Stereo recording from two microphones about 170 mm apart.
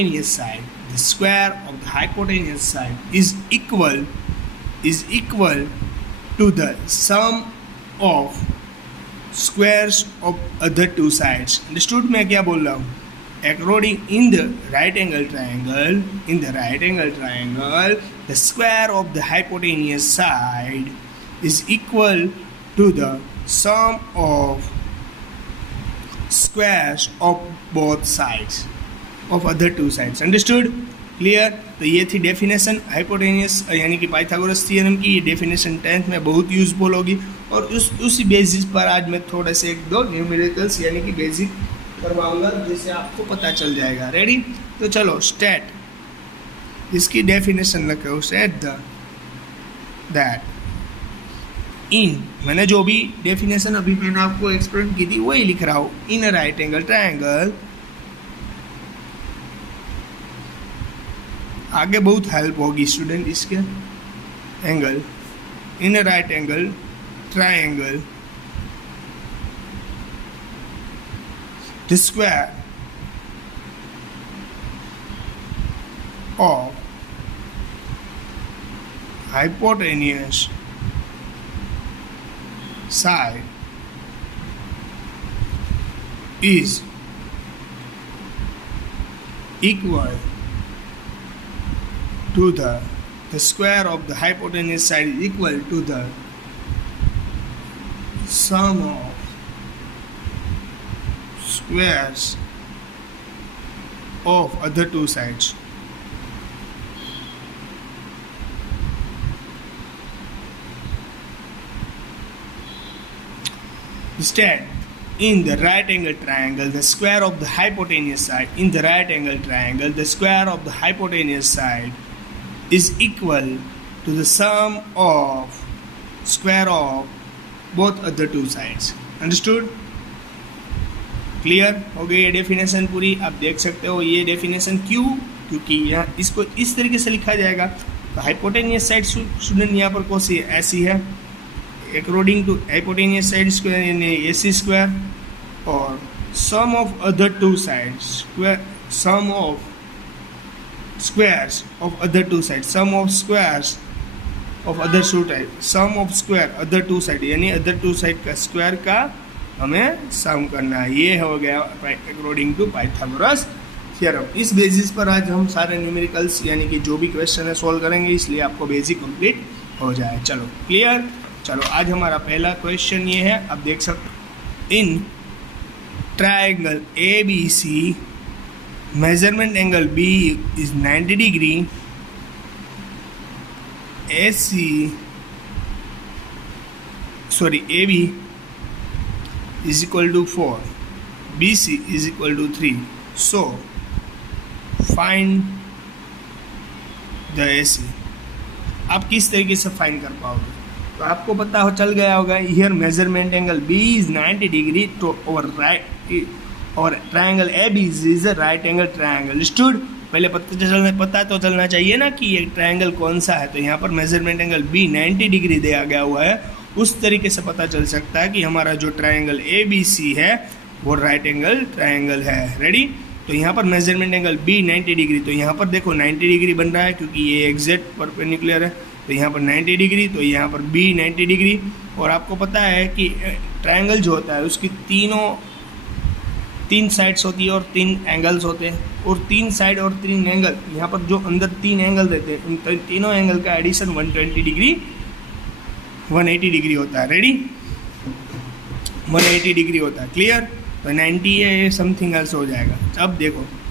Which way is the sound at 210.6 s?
50° right (ahead or behind).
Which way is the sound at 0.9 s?
50° right (ahead or behind).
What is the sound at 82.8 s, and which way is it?
Speech, 50° right (ahead or behind).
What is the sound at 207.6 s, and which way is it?
A man's voice, 25° right (ahead or behind).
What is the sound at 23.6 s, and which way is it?
A man's voice, 50° right (ahead or behind).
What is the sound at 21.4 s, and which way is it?
Speech, 50° right (ahead or behind).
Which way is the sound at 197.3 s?
50° right (ahead or behind).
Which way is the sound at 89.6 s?
50° right (ahead or behind).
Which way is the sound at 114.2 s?
40° right (ahead or behind).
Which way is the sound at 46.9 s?
50° right (ahead or behind).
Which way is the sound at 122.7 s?
50° right (ahead or behind).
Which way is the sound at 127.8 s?
55° right (ahead or behind).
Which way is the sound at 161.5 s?
40° right (ahead or behind).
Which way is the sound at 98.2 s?
50° right (ahead or behind).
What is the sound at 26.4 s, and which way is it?
A man's voice, 50° right (ahead or behind).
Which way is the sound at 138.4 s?
40° right (ahead or behind).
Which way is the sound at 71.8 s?
50° right (ahead or behind).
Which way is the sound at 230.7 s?
50° right (ahead or behind).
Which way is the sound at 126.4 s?
45° right (ahead or behind).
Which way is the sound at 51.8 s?
50° right (ahead or behind).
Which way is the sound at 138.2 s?
45° right (ahead or behind).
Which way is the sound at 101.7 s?
50° right (ahead or behind).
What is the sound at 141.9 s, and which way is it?
A man's voice, 45° right (ahead or behind).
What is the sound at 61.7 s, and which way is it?
A man's voice, 50° right (ahead or behind).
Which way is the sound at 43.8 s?
30° right (ahead or behind).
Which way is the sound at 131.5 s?
40° right (ahead or behind).